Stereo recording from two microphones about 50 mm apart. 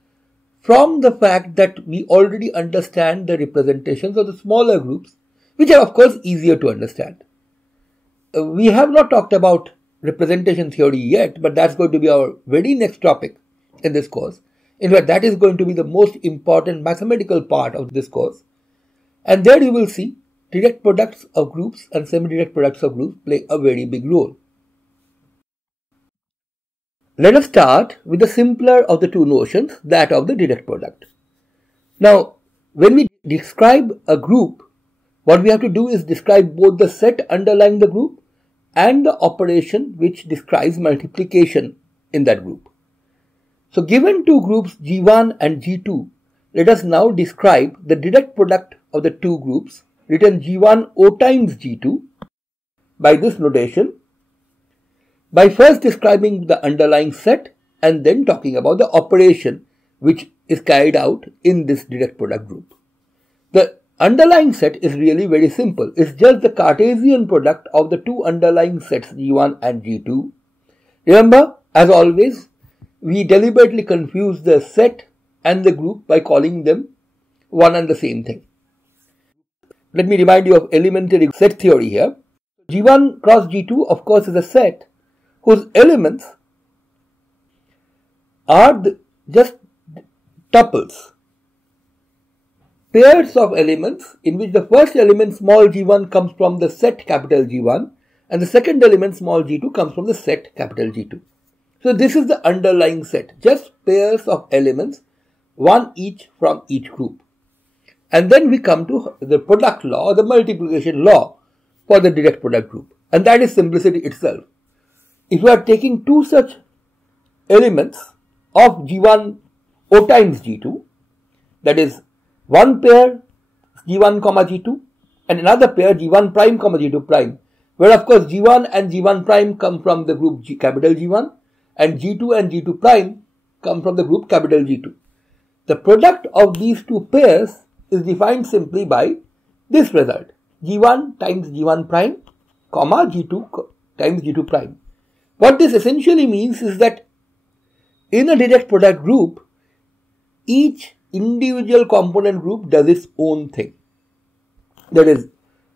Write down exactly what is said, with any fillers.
from the fact that we already understand the representations of the smaller groups, which are of course easier to understand. Uh, we have not talked about representation theory yet, but that's going to be our very next topic in this course. In fact, that is going to be the most important mathematical part of this course. And there you will see direct products of groups and semi-direct products of groups play a very big role. Let us start with the simpler of the two notions, that of the direct product. Now, when we describe a group, what we have to do is describe both the set underlying the group and the operation which describes multiplication in that group. So given two groups G one and G two, let us now describe the direct product of the two groups written G one O times G two by this notation, by first describing the underlying set and then talking about the operation which is carried out in this direct product group. The underlying set is really very simple. It's just the Cartesian product of the two underlying sets G one and G two. Remember, as always, we deliberately confuse the set and the group by calling them one and the same thing. Let me remind you of elementary set theory here. G one cross G two, of course, is a set whose elements are the, just tuples, pairs of elements in which the first element small g one comes from the set capital G one and the second element small g two comes from the set capital G two. So this is the underlying set, just pairs of elements, one each from each group. And then we come to the product law or the multiplication law for the direct product group. And that is simplicity itself. If you are taking two such elements of G one O times G two, that is one pair G one comma G two and another pair G one prime comma G two prime, where of course G one and G one prime come from the group G capital G one and G two and G two prime come from the group capital G two. The product of these two pairs is defined simply by this result, G one times G one prime, comma G two times G two prime. What this essentially means is that in a direct product group, each individual component group does its own thing. That is,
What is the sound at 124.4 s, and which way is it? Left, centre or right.
Speech, left.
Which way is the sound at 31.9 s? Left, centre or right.
Centre.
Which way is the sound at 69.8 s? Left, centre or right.
Left.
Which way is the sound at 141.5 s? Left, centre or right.
Centre.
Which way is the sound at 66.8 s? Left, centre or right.
Left.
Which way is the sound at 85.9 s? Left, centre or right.
Centre.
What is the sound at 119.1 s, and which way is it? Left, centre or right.
Speech, centre.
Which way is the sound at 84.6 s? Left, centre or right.
Left.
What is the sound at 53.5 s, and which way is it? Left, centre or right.
Speech, left.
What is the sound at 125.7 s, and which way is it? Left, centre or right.
Speech, left.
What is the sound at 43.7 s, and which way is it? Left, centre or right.
Speech, centre.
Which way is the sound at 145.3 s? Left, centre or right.
Centre.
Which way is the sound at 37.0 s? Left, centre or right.
Centre.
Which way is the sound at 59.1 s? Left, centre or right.
Centre.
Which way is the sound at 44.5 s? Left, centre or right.
Centre.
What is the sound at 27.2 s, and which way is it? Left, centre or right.
Speech, centre.